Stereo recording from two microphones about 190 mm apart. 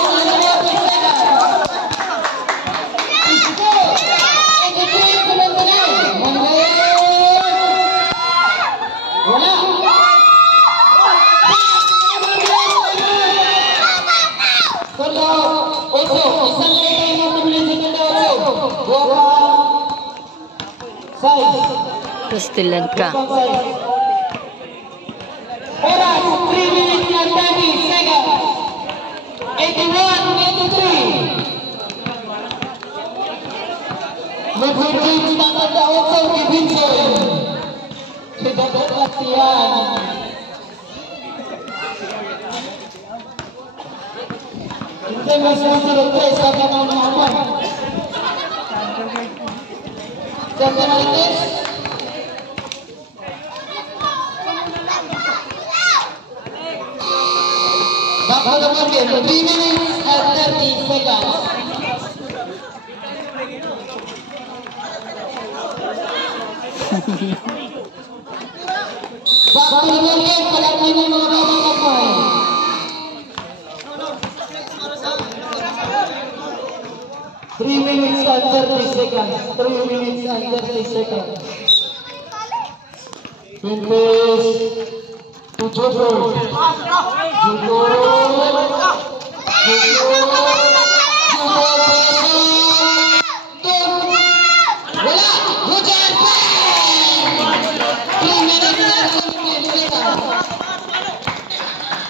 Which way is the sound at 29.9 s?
5° right (ahead or behind).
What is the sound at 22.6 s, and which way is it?
Speech, 10° right (ahead or behind).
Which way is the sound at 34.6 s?
15° right (ahead or behind).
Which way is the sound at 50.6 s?
15° right (ahead or behind).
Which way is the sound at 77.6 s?
10° right (ahead or behind).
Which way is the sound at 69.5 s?
25° right (ahead or behind).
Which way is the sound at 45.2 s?
35° right (ahead or behind).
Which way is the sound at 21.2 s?
15° right (ahead or behind).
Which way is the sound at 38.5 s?
30° right (ahead or behind).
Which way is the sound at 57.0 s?
20° right (ahead or behind).